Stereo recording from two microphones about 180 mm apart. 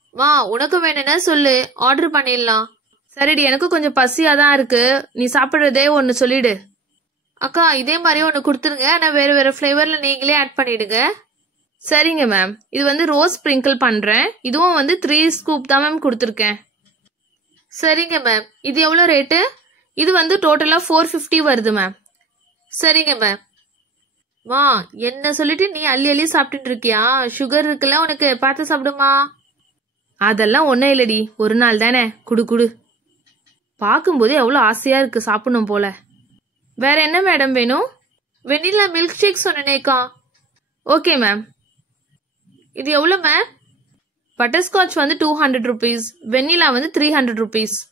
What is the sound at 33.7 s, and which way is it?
A woman's voice, 10° right (ahead or behind).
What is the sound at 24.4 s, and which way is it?
A woman's voice, 10° right (ahead or behind).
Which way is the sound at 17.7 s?
15° right (ahead or behind).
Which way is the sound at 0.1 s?
15° right (ahead or behind).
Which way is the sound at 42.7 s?
10° right (ahead or behind).